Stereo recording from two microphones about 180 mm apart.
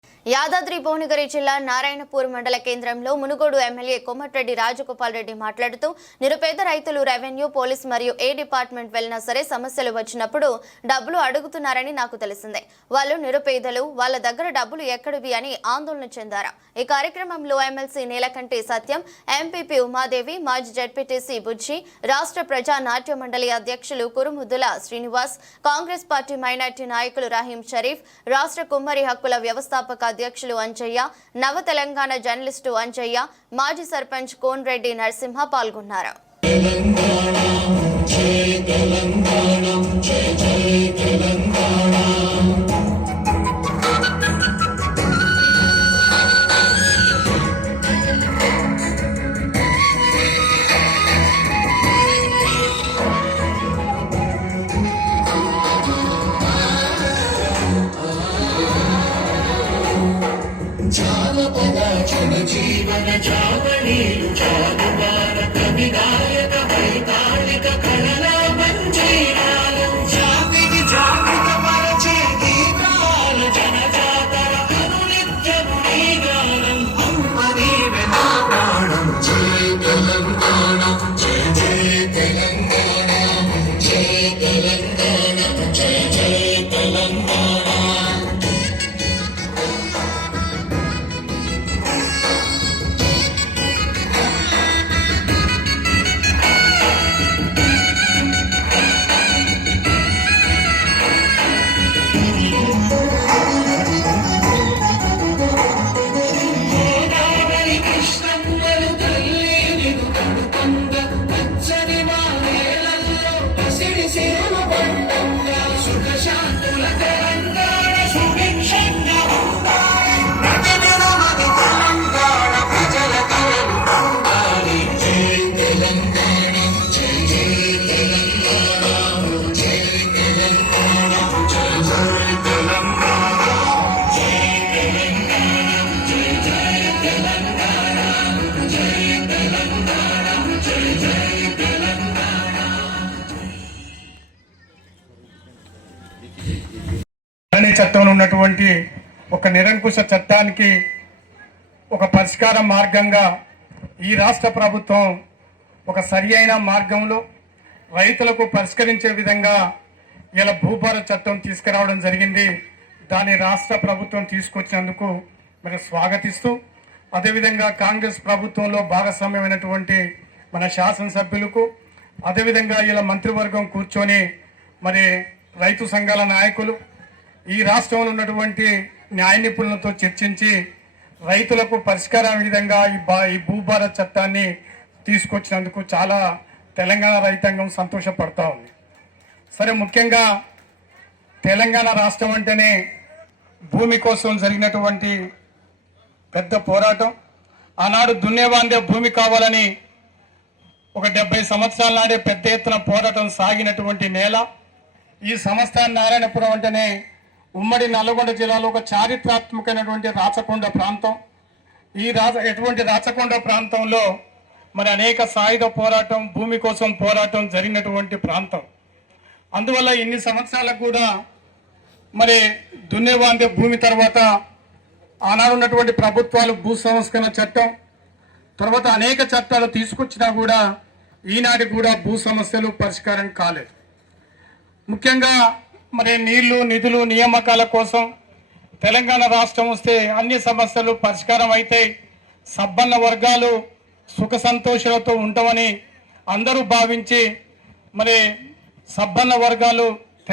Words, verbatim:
యాదాద్రి భువనగిరి జిల్లా నారాయణపూర్ మండల కేంద్రంలో మునుగోడు ఎమ్మెల్యే కోమటిరెడ్డి రాజగోపాల్ రెడ్డి మాట్లాడుతూ నిరుపేద రైతులు రెవెన్యూ పోలీస్ మరియు ఏ డిపార్ట్మెంట్ వెళ్ళినా సరే సమస్యలు వచ్చినప్పుడు డబ్బులు అడుగుతున్నారని నాకు తెలిసిందే. వాళ్ళు నిరుపేదలు, వాళ్ళ దగ్గర డబ్బులు ఎక్కడివి అని ఆందోళన చెందారు. ఈ కార్యక్రమంలో ఎమ్మెల్సీ నీలకంఠి సత్యం, ఎంపీపీ ఉమాదేవి, మాజీ జెడ్పీటీసీ బుజ్జి, రాష్ట్ర ప్రజా నాట్య మండలి అధ్యక్షులు కురుముద్దుల శ్రీనివాస్, కాంగ్రెస్ పార్టీ మైనార్టీ నాయకులు రహీం షరీఫ్, రాష్ట్ర కుమ్మరి హక్కుల వ్యవస్థాపక అధ్యక్షులు అంజయ్య, నవ తెలంగాణ జర్నలిస్టు అంజయ్య, మాజీ సర్పంచ్ కోన్రెడ్డి నరసింహ పాల్గొన్నారు. జీవన చావణీలు చాలువార కవినాయక వైతాళిక కళల మంజీరాలు జాతికి జాగృత మరచే గీతాలు జనజాతర అనునిత్యము నీ గానం అమ్మ నీవే నా ప్రాణం. జై తెలంగాణ, జై జై తెలంగాణ, జై తెలంగాణ, జై జై తెలంగాణ. చట్టంలో ఉన్నటువంటి ఒక నిరంకుశ చట్టానికి ఒక పరిష్కార మార్గంగా ఈ రాష్ట్ర ప్రభుత్వం ఒక సరి అయిన మార్గంలో రైతులకు పరిష్కరించే విధంగా ఇలా భూభారత చట్టం తీసుకురావడం జరిగింది. దాన్ని రాష్ట్ర ప్రభుత్వం తీసుకొచ్చినందుకు మరి స్వాగతిస్తూ, అదేవిధంగా కాంగ్రెస్ ప్రభుత్వంలో భాగస్వామ్యమైనటువంటి మన శాసనసభ్యులకు, అదేవిధంగా ఇలా మంత్రివర్గం కూర్చొని మరి రైతు సంఘాల నాయకులు, ఈ రాష్ట్రంలో ఉన్నటువంటి న్యాయ నిపుణులతో చర్చించి రైతులకు పరిష్కారం విధంగా ఈ బా ఈ భూభారత చట్టాన్ని తీసుకొచ్చినందుకు చాలా తెలంగాణ రైతాంగం సంతోషపడతా ఉంది. సరే, ముఖ్యంగా తెలంగాణ రాష్ట్రం అంటేనే భూమి కోసం జరిగినటువంటి పెద్ద పోరాటం. ఆనాడు దున్నేవాందే భూమి కావాలని ఒక డెబ్బై సంవత్సరాల నాడే పెద్ద ఎత్తున పోరాటం సాగినటువంటి నేల ఈ సంస్థాన నారాయణపురం అంటేనే ఉమ్మడి నల్గొండ జిల్లాలో ఒక చారిత్రాత్మకమైనటువంటి రాచకొండ ప్రాంతం. ఈ రాచ ఎటువంటి రాచకొండ ప్రాంతంలో మరి అనేక సాయుధ పోరాటం, భూమి కోసం పోరాటం జరిగినటువంటి ప్రాంతం. అందువల్ల ఇన్ని సంవత్సరాలకు కూడా మరి దున్నేవాందే భూమి తర్వాత ఆనాడు ఉన్నటువంటి ప్రభుత్వాలు భూ సంస్కరణ చట్టం తర్వాత అనేక చట్టాలు తీసుకొచ్చినా కూడా ఈనాటి కూడా భూ సమస్యలు పరిష్కారం కాలేదు. ముఖ్యంగా మరి నీళ్లు, నిధులు, నియామకాల కోసం తెలంగాణ రాష్ట్రం వస్తే అన్ని సమస్యలు పరిష్కారం అయితే సబ్బన్న వర్గాలు సుఖ సంతోషాలతో ఉంటామని అందరూ భావించి మరి సబ్బన్న వర్గాలు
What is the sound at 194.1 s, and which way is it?
Speech, 35° right (ahead or behind).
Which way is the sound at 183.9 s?
10° right (ahead or behind).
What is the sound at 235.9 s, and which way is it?
Speech, 60° right (ahead or behind).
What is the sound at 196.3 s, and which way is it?
Speech, 35° right (ahead or behind).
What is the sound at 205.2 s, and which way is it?
A man's voice, 55° right (ahead or behind).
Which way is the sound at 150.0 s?
10° right (ahead or behind).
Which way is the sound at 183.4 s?
25° right (ahead or behind).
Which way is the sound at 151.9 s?
10° right (ahead or behind).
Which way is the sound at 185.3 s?
10° right (ahead or behind).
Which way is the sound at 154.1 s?
10° right (ahead or behind).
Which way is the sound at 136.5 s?
60° right (ahead or behind).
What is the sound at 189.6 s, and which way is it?
Speech, 10° right (ahead or behind).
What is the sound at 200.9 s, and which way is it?
Speech, 35° right (ahead or behind).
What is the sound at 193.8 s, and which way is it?
Speech, 15° right (ahead or behind).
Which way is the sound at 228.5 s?
65° right (ahead or behind).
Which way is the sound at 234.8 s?
70° right (ahead or behind).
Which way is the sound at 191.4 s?
10° right (ahead or behind).